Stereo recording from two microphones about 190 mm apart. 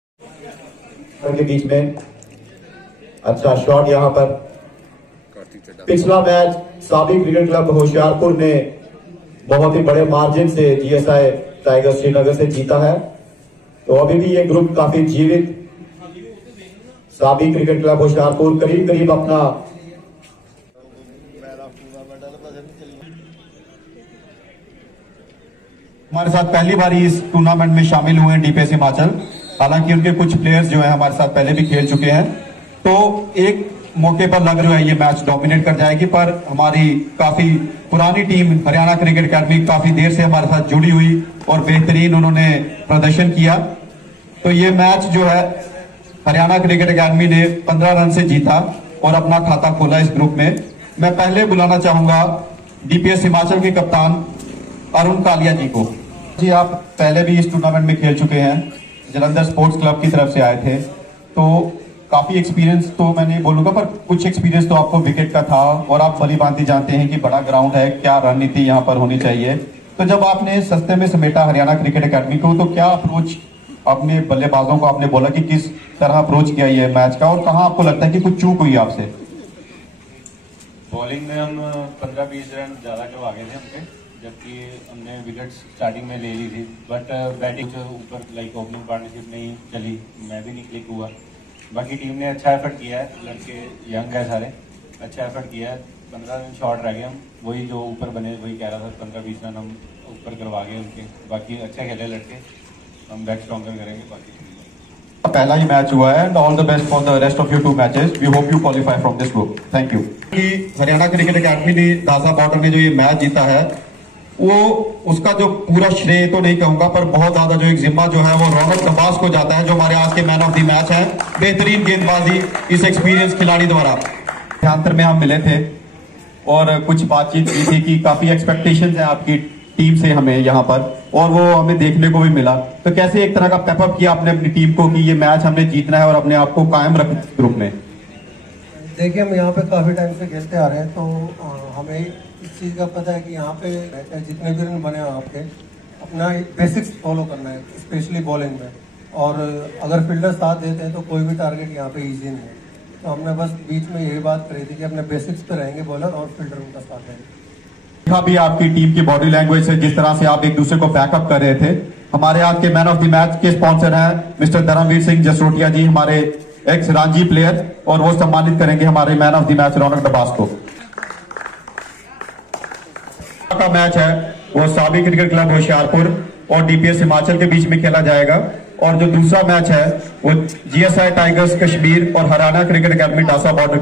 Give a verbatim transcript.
के बीच में अच्छा शॉट यहां पर। पिछला मैच साबिक क्रिकेट क्लब होशियारपुर ने बहुत ही बड़े मार्जिन से जीएसआई टाइगर श्रीनगर से जीता है, तो अभी भी ये ग्रुप काफी जीवित। साबिक क्रिकेट क्लब होशियारपुर करीब करीब अपना हमारे साथ पहली बार इस टूर्नामेंट में शामिल हुए हैं डीपीएस हिमाचल। हालांकि उनके कुछ प्लेयर्स जो है हमारे साथ पहले भी खेल चुके हैं, तो एक मौके पर लग रहा है ये मैच डोमिनेट कर जाएगी। पर हमारी काफी पुरानी टीम हरियाणा क्रिकेट अकेडमी काफी देर से हमारे साथ जुड़ी हुई और बेहतरीन उन्होंने प्रदर्शन किया, तो ये मैच जो है हरियाणा क्रिकेट अकेडमी ने पंद्रह रन से जीता और अपना खाता खोला इस ग्रुप में। मैं पहले बुलाना चाहूंगा डीपीएस हिमाचल के कप्तान अरुण कालिया जी को। जी, आप पहले भी इस टूर्नामेंट में खेल चुके हैं, जलंधर स्पोर्ट्स क्लब की तरफ से आए थे, तो काफी एक्सपीरियंस तो मैं नहीं बोलूंगा पर कुछ एक्सपीरियंस तो आपको विकेट का था और आप भली भांति जानते हैं कि बड़ा ग्राउंड है, क्या रणनीति यहाँ पर होनी चाहिए। तो जब आपने सस्ते में समेटा हरियाणा क्रिकेट अकेडमी को, तो क्या अप्रोच अपने बल्लेबाजों को आपने बोला कि किस तरह अप्रोच किया ये मैच का, और कहाँ आपको लगता है कि कुछ चूक हुई आपसे? बॉलिंग में हम पंद्रह बीस रन ज्यादा जो आगे थे हमसे, जबकि हमने विकेट स्टार्टिंग में ले ली थी, बट बैटिंग जो ऊपर लाइक ओपनिंग पार्टनरशिप नहीं चली, मैं भी नहीं क्लिक हुआ। बाकी टीम ने अच्छा एफर्ट किया है, लड़के यंग है सारे, अच्छा एफर्ट किया है। पंद्रह रन शॉर्ट रह गए हम, वही जो ऊपर बने वही कह रहा था, पंद्रह बीस रन हम ऊपर करवा गए उनके। बाकी अच्छा खेले लड़के, हम बैट स्ट्रॉन्गर करेंगे। बाकी पहला ही मैच हुआ है, and all the best for the rest of your two matches. We hope you qualify from this group. Thank you. Haryana cricket academy ने दासा बॉर्डर में जो ये मैच जीता है, वो उसका जो पूरा श्रेय तो नहीं कहूंगा, पर बहुत ज्यादा जो एक जिम्मा जो है वो रौनक अब्बास को जाता है, जो हमारे आज के मैन ऑफ द मैच है। बेहतरीन गेंदबाजी इस एक्सपीरियंस खिलाड़ी द्वारा। अंतर में हम मिले थे और कुछ बातचीत की थी कि काफी एक्सपेक्टेशंस है आपकी टीम से हमें यहाँ पर, और वो हमें देखने को भी मिला। तो कैसे एक तरह का पेपअप किया आपने अपनी टीम को कि ये मैच हमने जीतना है और अपने आप को कायम रखना ग्रुप में? देखिए, हम यहाँ पे काफी टाइम से खेलते आ रहे हैं, तो हमें इस चीज का पता है कि यहाँ पे जितने भी रन बने हो आपके, अपना बेसिक्स फॉलो करना है, स्पेशली बॉलिंग में। और अगर फील्डर साथ देते हैं तो कोई भी टारगेट यहाँ पे इजी नहीं है। तो हमने बस बीच में यही बात करी थी कि अपने बेसिक्स पे रहेंगे बॉलर और फील्डर उनका साथ देंगे। भी आपकी टीम की बॉडी लैंग्वेज से जिस तरह से आप एक दूसरे को बैकअप कर रहे थे। हमारे आज के मैन ऑफ द मैच के स्पॉन्सर हैं मिस्टर धर्मवीर सिंह जसरोटिया जी, हमारे एक्स रांची प्लेयर, और वो सम्मानित करेंगे हमारे मैन ऑफ द मैच रौनक डबास को। का मैच है वो साबिक क्रिकेट क्लब होशियारपुर और डीपीएस हिमाचल के बीच में खेला जाएगा, और जो दूसरा मैच है वो जीएसआई टाइगर्स कश्मीर और हरियाणा क्रिकेट अकेडमी दासा बॉर्डर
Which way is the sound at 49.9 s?
65° right (ahead or behind).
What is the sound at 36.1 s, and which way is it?
A man's voice, 40° right (ahead or behind).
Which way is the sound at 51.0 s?
40° right (ahead or behind).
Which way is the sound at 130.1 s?
25° right (ahead or behind).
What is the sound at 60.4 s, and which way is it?
A man's voice, 60° right (ahead or behind).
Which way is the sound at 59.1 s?
35° right (ahead or behind).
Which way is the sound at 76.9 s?
30° right (ahead or behind).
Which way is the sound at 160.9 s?
20° right (ahead or behind).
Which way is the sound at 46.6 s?
65° right (ahead or behind).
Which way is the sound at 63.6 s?
30° right (ahead or behind).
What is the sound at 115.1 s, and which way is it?
A man's voice, 70° right (ahead or behind).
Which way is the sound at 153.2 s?
15° right (ahead or behind).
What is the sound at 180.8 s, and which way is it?
A man's voice, 40° right (ahead or behind).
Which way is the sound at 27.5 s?
65° right (ahead or behind).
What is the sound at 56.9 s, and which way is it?
A man's voice, 55° right (ahead or behind).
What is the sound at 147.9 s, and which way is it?
A man's voice, 15° right (ahead or behind).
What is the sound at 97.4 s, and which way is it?
A man's voice, 20° right (ahead or behind).